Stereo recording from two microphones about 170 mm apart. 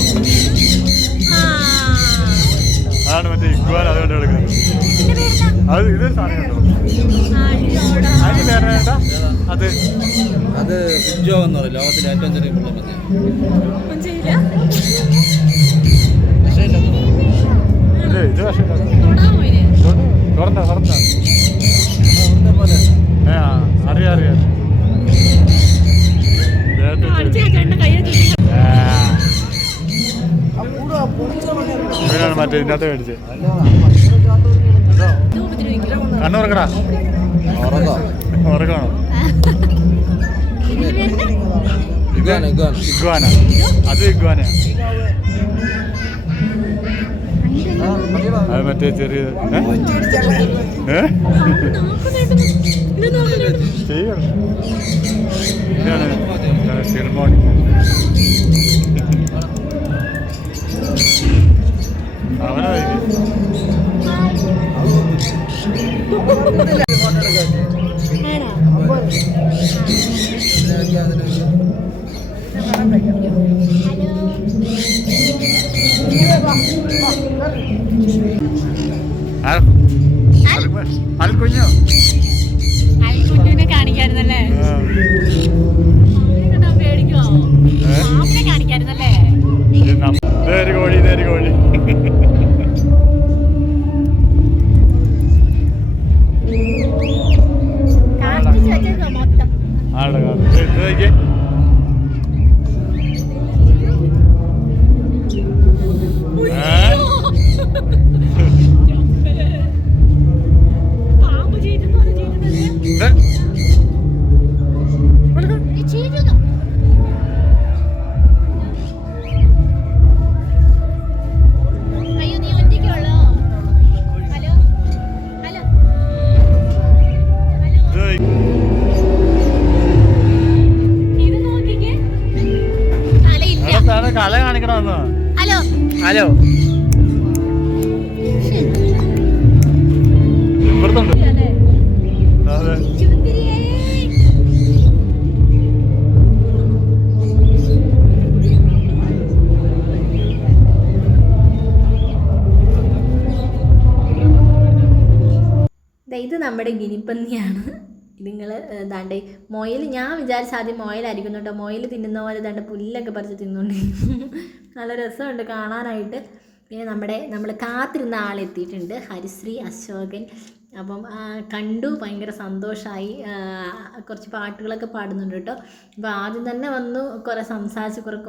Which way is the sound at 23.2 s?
10° right (ahead or behind).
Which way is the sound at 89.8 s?
5° right (ahead or behind).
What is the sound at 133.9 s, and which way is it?
Speech, 5° right (ahead or behind).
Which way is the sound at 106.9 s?
70° right (ahead or behind).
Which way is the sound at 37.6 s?
40° right (ahead or behind).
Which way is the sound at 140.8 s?
15° right (ahead or behind).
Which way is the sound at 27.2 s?
40° right (ahead or behind).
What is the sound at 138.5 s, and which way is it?
Music, 55° right (ahead or behind).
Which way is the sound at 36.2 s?
Centre (ahead or behind).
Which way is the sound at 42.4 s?
35° right (ahead or behind).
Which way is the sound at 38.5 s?
10° right (ahead or behind).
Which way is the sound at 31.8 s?
5° right (ahead or behind).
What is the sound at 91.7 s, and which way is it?
Vehicle, 10° right (ahead or behind).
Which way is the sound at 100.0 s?
10° right (ahead or behind).